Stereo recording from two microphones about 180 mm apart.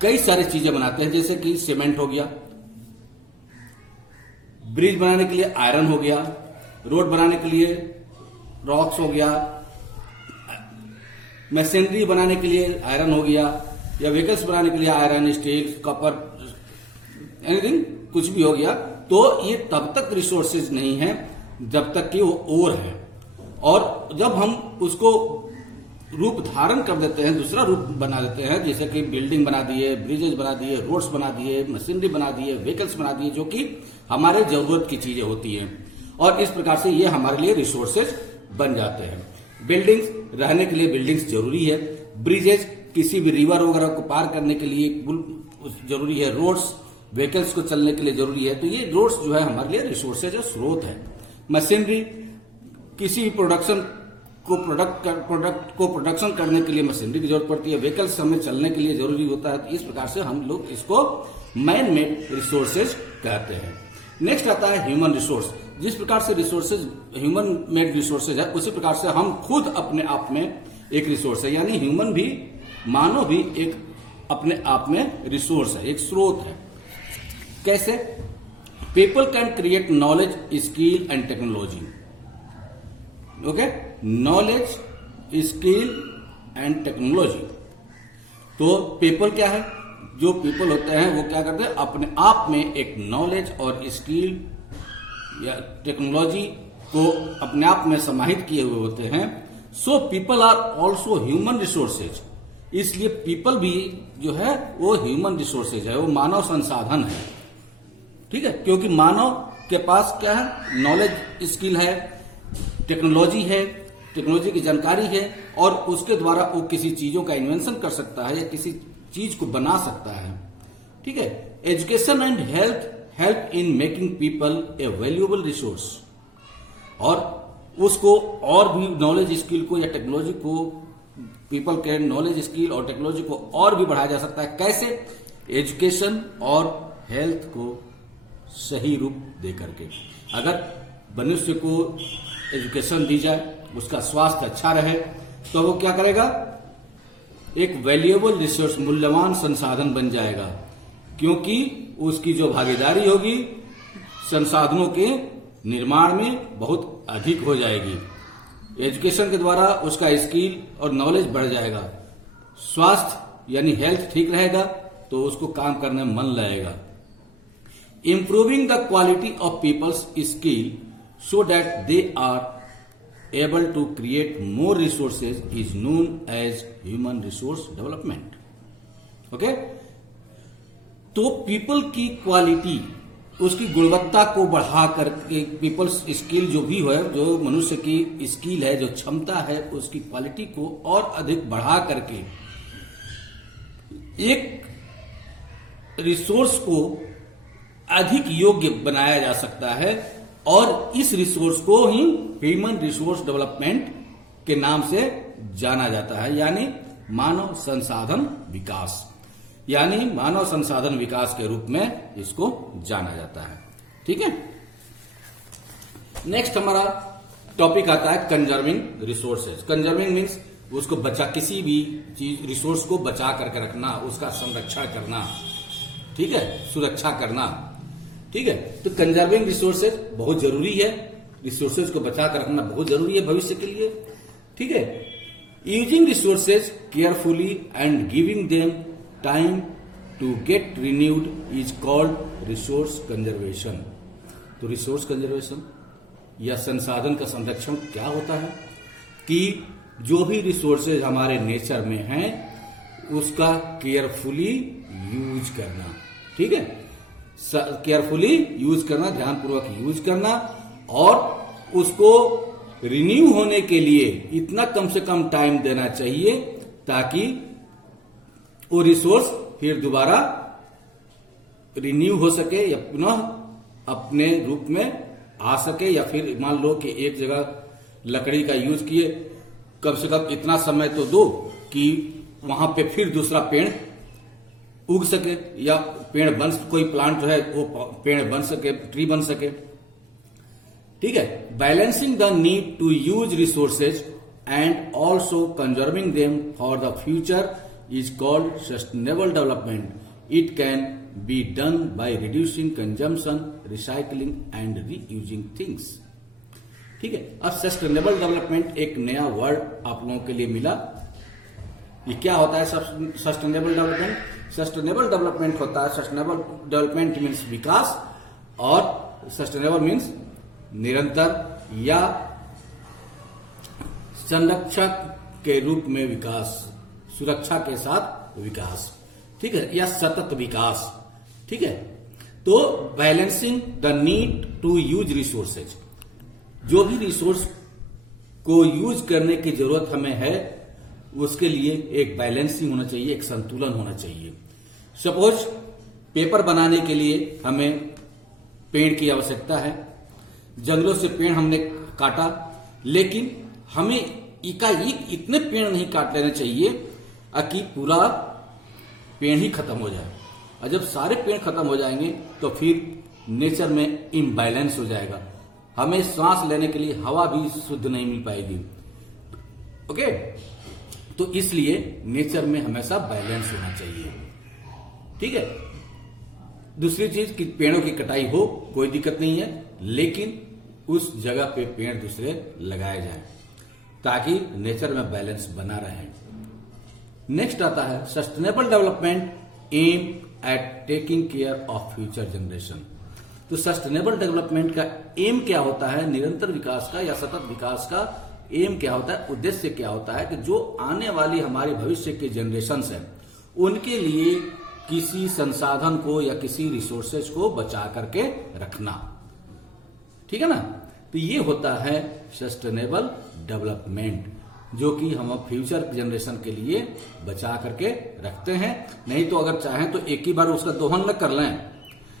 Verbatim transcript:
कई सारी चीजें बनाते हैं, जैसे कि सीमेंट हो गया, ब्रिज बनाने के लिए आयरन हो गया, रोड बनाने के लिए रॉक्स हो गया, मशीनरी बनाने के लिए आयरन हो गया, या व्हीकल्स बनाने के लिए आयरन, स्टील, कॉपर, एनीथिंग, कुछ भी हो गया। तो ये तब तक रिसोर्सेज नहीं है जब तक कि वो ओर है, और जब हम उसको रूप धारण कर देते हैं, दूसरा रूप बना देते हैं, जैसे कि बिल्डिंग बना दिए, ब्रिजेस बना दिए, रोड्स बना दिए, मशीनरी बना दिए, व्हीकल्स बना दिए, जो कि हमारे जरूरत की चीजें होती हैं, और इस प्रकार से ये हमारे लिए रिसोर्सेज बन जाते हैं। बिल्डिंग्स, रहने के लिए बिल्डिंग्स जरूरी है, ब्रिजेस किसी भी रिवर वगैरह को पार करने के लिए जरूरी है, रोड्स व्हीकल्स को चलने के लिए जरूरी है। तो ये रोड्स जो है हमारे लिए रिसोर्सेज और स्रोत है। मशीनरी किसी भी प्रोडक्शन को प्रोडक्ट कर, प्रोडक्ट को प्रोडक्शन करने के लिए मशीनरी की जरूरत पड़ती है, व्हीकल्स हमें चलने के लिए जरूरी होता है। तो इस प्रकार से हम लोग इसको मैन मेड रिसोर्सेज कहते हैं। नेक्स्ट आता है ह्यूमन रिसोर्स। जिस प्रकार से रिसोर्सेज ह्यूमन मेड रिसोर्सेज है, उसी प्रकार से हम खुद अपने आप में एक रिसोर्स है, यानी ह्यूमन भी, मानव भी एक अपने आप में रिसोर्स है, एक स्रोत है। कैसे? People can create knowledge, skill and technology. Okay, knowledge, skill and technology. तो पीपल क्या है? जो पीपल होते हैं वो क्या करते हैं? अपने आप में एक नॉलेज और स्किल या टेक्नोलॉजी को अपने आप में समाहित किए हुए होते हैं। So people are also human resources. इसलिए पीपल भी जो है वो ह्यूमन रिसोर्सेज है, वो मानव संसाधन है। ठीक है, क्योंकि मानव के पास क्या है? नॉलेज, स्किल है, टेक्नोलॉजी है, टेक्नोलॉजी की जानकारी है, और उसके द्वारा वो किसी चीजों का इन्वेंशन कर सकता है या किसी चीज को बना सकता है। ठीक है, education and health help in making people A valuable resource. और उसको और भी नॉलेज, स्किल को या टेक्नोलॉजी को, पीपल के नॉलेज, स्किल और टेक्नोलॉजी को और भी बढ़ाया जा सकता है। कैसे? एजुकेशन और हेल्थ को सही रूप दे करके। अगर मनुष्य को एजुकेशन दी जाए, उसका स्वास्थ्य अच्छा रहे, तो वो क्या करेगा? एक वैल्यूएबल रिसोर्स, मूल्यवान संसाधन बन जाएगा, क्योंकि उसकी जो भागीदारी होगी संसाधनों के निर्माण में बहुत अधिक हो जाएगी। एजुकेशन के द्वारा उसका स्किल और नॉलेज बढ़ जाएगा, स्वास्थ्य यानी हेल्थ ठीक रहेगा, तो उसको काम करने में मन लगेगा। Improving the quality of people's skill so that they are able to create more resources is known as human resource development. Okay? तो पीपल की क्वालिटी, उसकी गुणवत्ता को बढ़ा करके, पीपल्स स्किल जो भी है, जो मनुष्य की स्किल है, जो क्षमता है, उसकी क्वालिटी को और अधिक बढ़ा करके एक रिसोर्स को अधिक योग्य बनाया जा सकता है, और इस रिसोर्स को ही ह्यूमन रिसोर्स डेवलपमेंट के नाम से जाना जाता है, यानी मानव संसाधन विकास, यानी मानव संसाधन विकास के रूप में इसको जाना जाता है। ठीक है। नेक्स्ट हमारा टॉपिक आता है कंजर्विंग रिसोर्सेज। कंजर्विंग मीन्स उसको बचा, किसी भी चीज रिसोर्स को बचा करके रखना, उसका संरक्षण करना, ठीक है, सुरक्षा करना, ठीक है। तो कंजर्विंग रिसोर्सेज बहुत जरूरी है, रिसोर्सेज को बचा कर रखना बहुत जरूरी है भविष्य के लिए, ठीक है। Using resources carefully and giving them time to get renewed is called resource conservation. तो रिसोर्स कंजर्वेशन या संसाधन का संरक्षण क्या होता है कि जो भी रिसोर्सेज हमारे नेचर में हैं उसका केयरफुली यूज करना, ठीक है, केयरफुली यूज करना, ध्यानपूर्वक यूज करना, और उसको रिन्यू होने के लिए इतना कम से कम टाइम देना चाहिए ताकि वो रिसोर्स फिर दोबारा रिन्यू हो सके या पुनः अपने रूप में आ सके। या फिर मान लो कि एक जगह लकड़ी का यूज किए, कम से कम इतना समय तो दो कि वहां पे फिर दूसरा पेड़ उग सके या पेड़ बन, कोई प्लांट जो है वो पेड़ बन सके, ट्री बन सके, ठीक है। Balancing the need to use resources and also conserving them for the future is called sustainable development. It can be done by reducing consumption, recycling and reusing things. ठीक है। अब सस्टेनेबल डेवलपमेंट एक नया word आप लोगों के लिए मिला। ये क्या होता है सस्टेनेबल डेवलपमेंट? सस्टेनेबल डेवलपमेंट होता है, सस्टेनेबल डेवलपमेंट मीन्स विकास, और सस्टेनेबल मीन्स निरंतर या संरक्षक के रूप में विकास, सुरक्षा के साथ विकास, ठीक है, या सतत विकास, ठीक है। तो balancing the need to use resources, जो भी रिसोर्स को यूज करने की जरूरत हमें है उसके लिए एक बैलेंसिंग होना चाहिए, एक संतुलन होना चाहिए। सपोज पेपर बनाने के लिए हमें पेड़ की आवश्यकता है, जंगलों से पेड़ हमने काटा, लेकिन हमें एकाएक इतने पेड़ नहीं काट लेना चाहिए कि पूरा पेड़ ही खत्म हो जाए। और जब सारे पेड़ खत्म हो जाएंगे तो फिर नेचर में इम्बैलेंस हो जाएगा, हमें सांस लेने के लिए हवा भी शुद्ध नहीं मिल पाएगी, ओके। तो इसलिए नेचर में हमेशा बैलेंस होना चाहिए, ठीक है। दूसरी चीज कि पेड़ों की कटाई हो कोई दिक्कत नहीं है, लेकिन उस जगह पे पेड़ दूसरे लगाए जाएं ताकि नेचर में बैलेंस बना रहे। नेक्स्ट आता है sustainable development M at taking care of future generation. तो सस्टेनेबल डेवलपमेंट का एम क्या होता है? निरंतर विकास का या सतत विकास का एम क्या होता है, उद्देश्य क्या होता है कि जो आने वाली हमारे भविष्य के जनरेशंस हैं उनके लिए किसी संसाधन को या किसी रिसोर्सेज को बचा करके रखना, ठीक है ना। तो ये होता है सस्टेनेबल डेवलपमेंट, जो कि हम फ्यूचर जनरेशन के लिए बचा करके रखते हैं। नहीं तो अगर चाहें तो एक ही बार उसका दोहन न कर लें,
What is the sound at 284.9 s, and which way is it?
A man's voice, 40° right (ahead or behind).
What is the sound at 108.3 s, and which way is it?
A man's voice, 45° right (ahead or behind).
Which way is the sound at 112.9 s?
45° right (ahead or behind).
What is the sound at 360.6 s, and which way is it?
A woman's voice, 35° right (ahead or behind).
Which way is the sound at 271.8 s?
45° right (ahead or behind).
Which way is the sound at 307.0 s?
45° right (ahead or behind).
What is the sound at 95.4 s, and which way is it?
A man's voice, 40° right (ahead or behind).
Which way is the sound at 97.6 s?
40° right (ahead or behind).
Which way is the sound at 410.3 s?
40° right (ahead or behind).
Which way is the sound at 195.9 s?
40° right (ahead or behind).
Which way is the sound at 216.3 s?
35° right (ahead or behind).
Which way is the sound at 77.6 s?
35° right (ahead or behind).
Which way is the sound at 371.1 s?
45° right (ahead or behind).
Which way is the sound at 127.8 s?
35° right (ahead or behind).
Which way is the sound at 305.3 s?
45° right (ahead or behind).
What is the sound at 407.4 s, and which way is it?
Speech, 35° right (ahead or behind).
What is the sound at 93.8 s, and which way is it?
A man's voice, 40° right (ahead or behind).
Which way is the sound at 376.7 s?
50° right (ahead or behind).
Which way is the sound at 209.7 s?
45° right (ahead or behind).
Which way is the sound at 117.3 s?
35° right (ahead or behind).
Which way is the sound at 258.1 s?
40° right (ahead or behind).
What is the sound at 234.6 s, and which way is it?
A man's voice, 45° right (ahead or behind).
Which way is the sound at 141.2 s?
35° right (ahead or behind).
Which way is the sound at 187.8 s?
40° right (ahead or behind).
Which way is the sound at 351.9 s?
35° right (ahead or behind).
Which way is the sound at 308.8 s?
45° right (ahead or behind).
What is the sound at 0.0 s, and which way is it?
A man's voice, 35° right (ahead or behind).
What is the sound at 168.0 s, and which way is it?
A man's voice, 40° right (ahead or behind).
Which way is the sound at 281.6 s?
30° right (ahead or behind).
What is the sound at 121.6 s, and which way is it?
A man's voice, 35° right (ahead or behind).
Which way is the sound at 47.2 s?
30° right (ahead or behind).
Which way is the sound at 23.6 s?
40° right (ahead or behind).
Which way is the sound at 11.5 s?
40° right (ahead or behind).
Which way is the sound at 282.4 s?
35° right (ahead or behind).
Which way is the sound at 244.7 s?
45° right (ahead or behind).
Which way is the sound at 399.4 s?
40° right (ahead or behind).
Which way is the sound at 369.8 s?
30° right (ahead or behind).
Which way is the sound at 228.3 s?
45° right (ahead or behind).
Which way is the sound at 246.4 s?
45° right (ahead or behind).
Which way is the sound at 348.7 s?
40° right (ahead or behind).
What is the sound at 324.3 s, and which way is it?
A man's voice, 45° right (ahead or behind).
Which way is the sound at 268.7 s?
45° right (ahead or behind).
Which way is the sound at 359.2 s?
35° right (ahead or behind).